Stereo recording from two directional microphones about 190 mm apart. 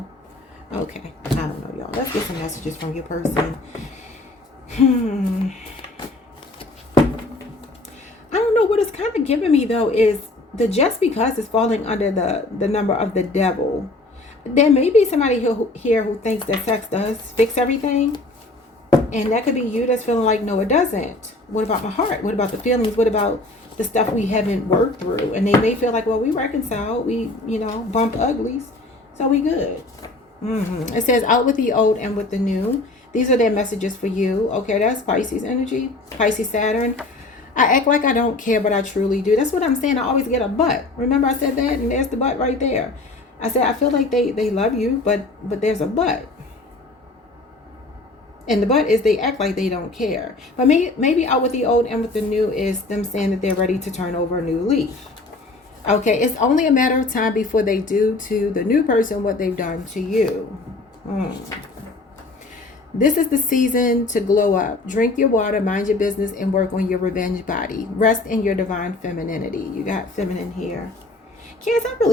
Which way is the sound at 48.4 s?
Centre (ahead or behind).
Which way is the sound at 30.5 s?
40° left (ahead or behind).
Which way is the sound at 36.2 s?
40° left (ahead or behind).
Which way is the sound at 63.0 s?
45° left (ahead or behind).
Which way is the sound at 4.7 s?
35° left (ahead or behind).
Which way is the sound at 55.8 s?
40° left (ahead or behind).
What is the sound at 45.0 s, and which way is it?
Speech, 40° left (ahead or behind).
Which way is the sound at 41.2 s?
40° left (ahead or behind).